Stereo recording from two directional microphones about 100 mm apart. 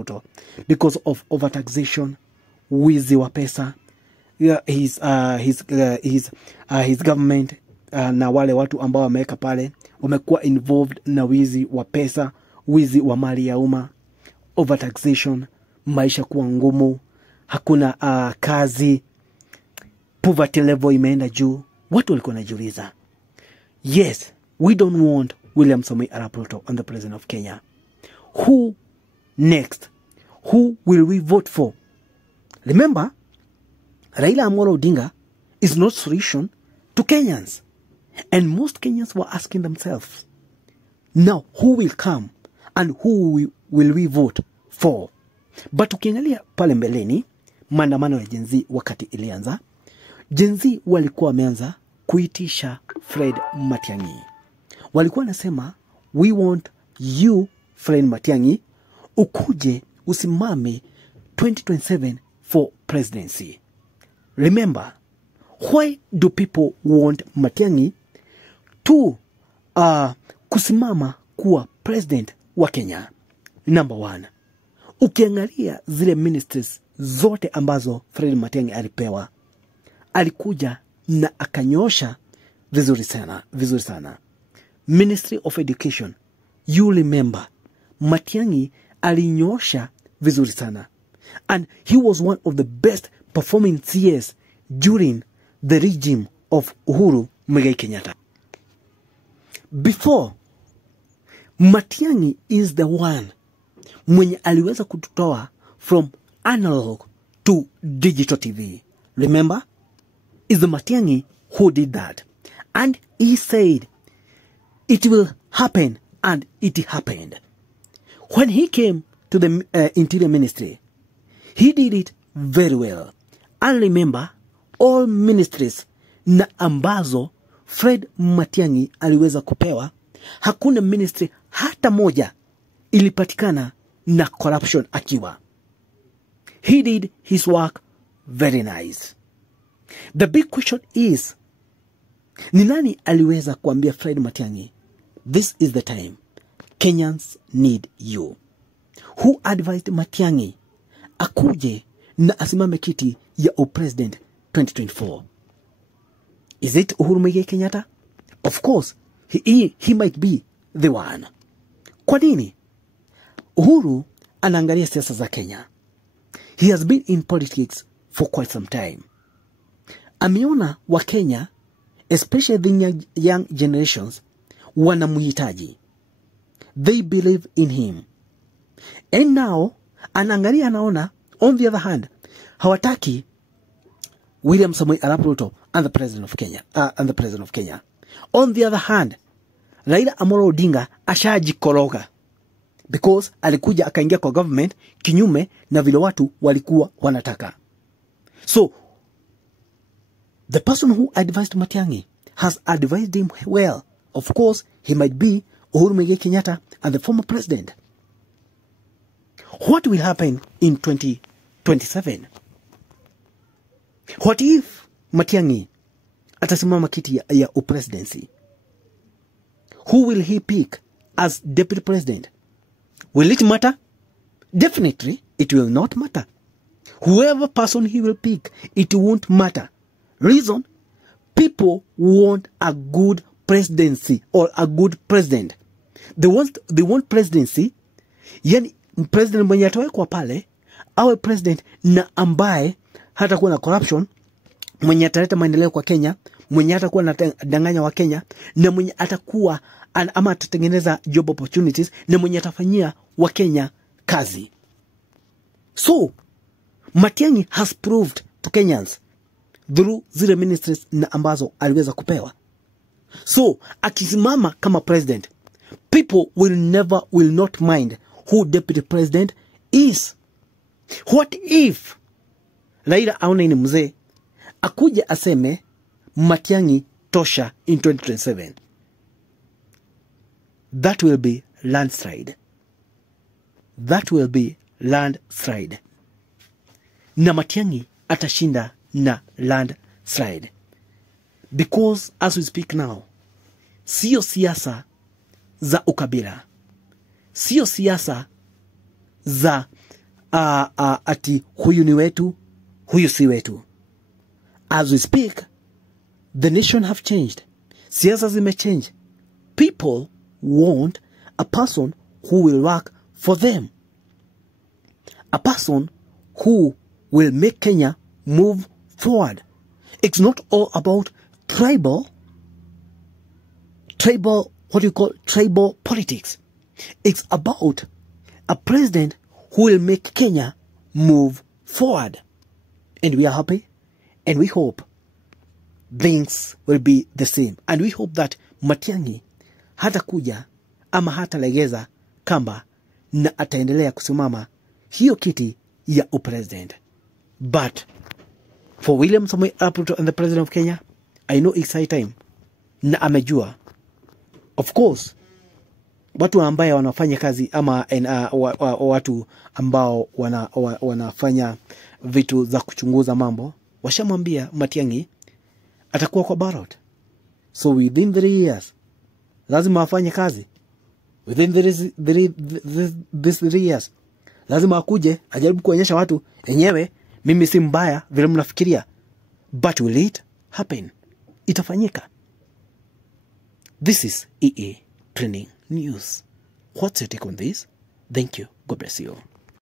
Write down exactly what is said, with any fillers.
because of overtaxation, wizi wa pesa, his uh, his uh, his uh, his government uh, na wale watu ambao wameweka pale wamekuwa involved na wizi wa pesa, wizi wa mali ya umma, overtaxation, maisha kuwa ngumu, hakuna uh, kazi, poverty level imeenda juu. Watu walikuwa wanajiuliza, yes, we don't want William Samoei Arap Ruto on the president of Kenya. Who next? Who will we vote for? Remember, Raila Amolo Odinga is not solution to Kenyans. And most Kenyans were asking themselves, now who will come and who we, will we vote for? But ukiangalia pale mbeleni, maandamano ya Gen Z wakati ilianza, Gen Z walikuwa wameanza kuitisha Fred Matiang'i. Walikuwa nasema, we want you, Fred Matiang'i, ukuje usimame twenty twenty-seven for presidency. Remember, why do people want Matiang'i to uh, kusimama kuwa president wa Kenya? Number one, ukiangalia zile ministries zote ambazo Fred Matiang'i alipewa, alikuja na akanyosha vizuri sana, vizuri sana. Ministry of Education, you remember, Matiang'i alinyosha vizuri sana. And he was one of the best performing C S during the regime of Uhuru Muigai Kenyatta. Before, Matiang'i is the one mwenye aliweza kututoa from analog to digital T V. Remember? Is the Matiang'i who did that. And he said, it will happen, and it happened. When he came to the uh, Interior Ministry, he did it very well. And remember, all ministries na ambazo Fred Matiang'i aliweza kupewa, hakuna ministry hata moja ilipatikana na corruption akiwa. He did his work very nice. The big question is, ni nani aliweza kuambia Fred Matiang'i, this is the time, Kenyans need you? Who advised Matiang'i akuje na asimame kiti ya president twenty twenty-four? Is it Uhuru Muigai Kenyatta? Of course, he, he, he might be the one. Kwa nini? Uhuru anaangalia siasa za Kenya. He has been in politics for quite some time. Ameona wa Kenya, especially the young generations, wanamuhitaji. They believe in him. And now, anaangalia anaona, on the other hand, hawataki William Samoei Arap Ruto and the president of Kenya, uh, and the president of Kenya. On the other hand, Raila Amolo Odinga ashajikoroga because alikuja akaingia kwa government kinyume na vile watu walikuwa wanataka. So, The person who advised Matiang'i has advised him well. Of course, he might be Uhuru Muigai Kenyatta and the former president. What will happen in twenty twenty-seven? What if Matiang'i atasimama kiti ya, ya upresidency? Who will he pick as deputy president? Will it matter? Definitely, it will not matter. Whoever person he will pick, it won't matter. Reason? People want a good presidency or a good president. They want, they want presidency, yani president mwenye atawekwa pale, awe president na ambaye hata kuwa na corruption, mwenye ataleta maendeleo kwa Kenya, mwenye atakuwa na danganya wa Kenya, na mwenye atakuwa ama atatengeneza job opportunities, na mwenye atafanyia wa Kenya kazi. So, Matiang'i has proved to Kenyans through zile ministries na ambazo aliweza kupewa. So, akisimama kama president, people will never, will not mind who deputy president is. What if Raila aone ni mzee, akuja aseme Matiang'i tosha in twenty twenty-seven? That will be landslide. That will be landslide. Na Matiang'i atashinda na landslide. Because as we speak now, sio siasa za ukabila. Sio siasa za uh, uh, ati huyu ni wetu, huyu si wetu. As we speak, the nation have changed. Siasa zime change. People want a person who will work for them. A person who will make Kenya move forward. It's not all about tribal, tribal, what do you call tribal politics. It's about a president who will make Kenya move forward. And we are happy, and we hope things will be the same. And we hope that Matiang'i hata kuja ama hata legeza kamba na ataendelea kusimama hiyo kiti ya upresident. But for William Samoei Arap Ruto and the president of Kenya, I know it's high time na amejua. Of course, watu ambaye wanafanya kazi ama en, uh, watu ambao wana, wanafanya vitu za kuchunguza mambo, washamwambia Matiang'i atakuwa kwa ballot. So within three years, lazima afanye kazi. Within these three, these three years, lazima akuje, ajaribu kuonyesha watu, enyewe, mimi si mbaya vile mnafikiria. But will it happen? Itafanyika. This is E A Trending News. What's your take on this? Thank you. God bless you.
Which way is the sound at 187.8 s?
50° right (ahead or behind).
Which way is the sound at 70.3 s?
25° right (ahead or behind).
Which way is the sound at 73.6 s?
20° right (ahead or behind).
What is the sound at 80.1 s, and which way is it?
Speech, 15° right (ahead or behind).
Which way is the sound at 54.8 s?
45° right (ahead or behind).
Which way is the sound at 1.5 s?
35° right (ahead or behind).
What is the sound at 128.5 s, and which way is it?
Speech, 45° right (ahead or behind).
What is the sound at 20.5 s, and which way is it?
Speech, 20° right (ahead or behind).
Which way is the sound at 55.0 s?
30° right (ahead or behind).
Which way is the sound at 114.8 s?
30° right (ahead or behind).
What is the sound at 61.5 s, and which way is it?
A man's voice, 25° right (ahead or behind).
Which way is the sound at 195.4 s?
30° right (ahead or behind).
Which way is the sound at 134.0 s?
20° right (ahead or behind).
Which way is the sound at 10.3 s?
Centre (ahead or behind).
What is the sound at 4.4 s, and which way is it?
Speech, centre (ahead or behind).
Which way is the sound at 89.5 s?
30° right (ahead or behind).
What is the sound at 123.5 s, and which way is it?
A woman's voice, 20° right (ahead or behind).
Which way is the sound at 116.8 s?
40° right (ahead or behind).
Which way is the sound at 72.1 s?
20° right (ahead or behind).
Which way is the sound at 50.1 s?
30° right (ahead or behind).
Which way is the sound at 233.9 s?
45° right (ahead or behind).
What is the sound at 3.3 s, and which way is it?
Speech, 25° right (ahead or behind).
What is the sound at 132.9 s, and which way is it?
Speech, 20° right (ahead or behind).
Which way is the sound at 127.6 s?
35° right (ahead or behind).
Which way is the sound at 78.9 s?
40° right (ahead or behind).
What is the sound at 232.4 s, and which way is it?
Speech, 35° right (ahead or behind).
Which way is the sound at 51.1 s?
50° right (ahead or behind).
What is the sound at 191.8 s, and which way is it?
Speech, 30° right (ahead or behind).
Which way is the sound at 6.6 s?
15° right (ahead or behind).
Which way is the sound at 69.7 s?
35° right (ahead or behind).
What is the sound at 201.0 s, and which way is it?
Speech, 45° right (ahead or behind).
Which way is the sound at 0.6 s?
30° right (ahead or behind).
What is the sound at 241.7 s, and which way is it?
Speech, 20° right (ahead or behind).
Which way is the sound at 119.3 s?
30° right (ahead or behind).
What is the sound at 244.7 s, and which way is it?
Speech, 30° right (ahead or behind).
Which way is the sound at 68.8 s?
25° right (ahead or behind).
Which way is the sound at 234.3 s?
25° right (ahead or behind).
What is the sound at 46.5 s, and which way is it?
Speech, 25° right (ahead or behind).